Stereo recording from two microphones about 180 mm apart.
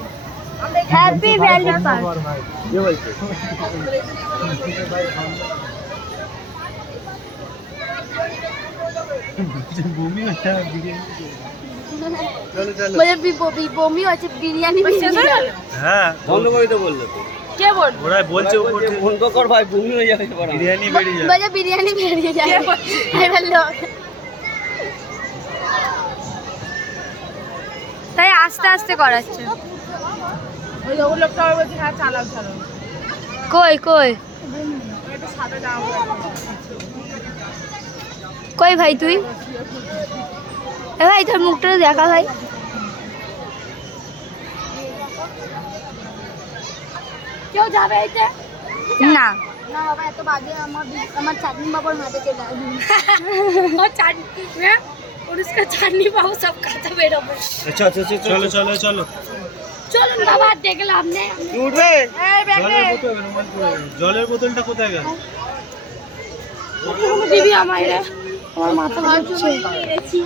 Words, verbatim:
happy valley park ये বলছে ভূমি হচ্ছে বিরিয়ানি চলো চলো বলে বিপি ভূমি হচ্ছে বিরিয়ানি হ্যাঁ বন্ধ করে তো বললো তো কে বল ওরা বলছে বন্ধ কর ভাই ভূমি হয়ে যাবে বিরিয়ানি বেরিয়ে যায় বলে বিরিয়ানি বেরিয়ে যায় এই বললো তাই আস্তে আস্তে করাচ্ছে ওই ওই লোকটা বলছে হ্যাঁ চালাও চালাও কই কই এটা সাদা জামা কই ভাই তুই এ ভাই তোর মুখটা দেখা ভাই কেউ যাবে এইতে না না বাবা এত বাজে আমার আমার চাটনি বাবার মাঝে চলে আসবে ও চাটনি হ্যাঁ और उसका चाटनी बाबू सब खाता बेरो अच्छा अच्छा चलो चलो चलो চলুন বাবা দেখলাম আপনি উঠবে এই ব্যাগে জলের বোতলটা কোথায় গেল দিবি আমারে আমার মাথা ঘুরছে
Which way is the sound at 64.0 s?
75° left (ahead or behind).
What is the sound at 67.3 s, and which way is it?
Speech, 25° left (ahead or behind).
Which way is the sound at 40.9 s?
15° right (ahead or behind).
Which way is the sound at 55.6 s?
70° left (ahead or behind).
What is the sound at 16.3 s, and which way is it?
Speech, 70° left (ahead or behind).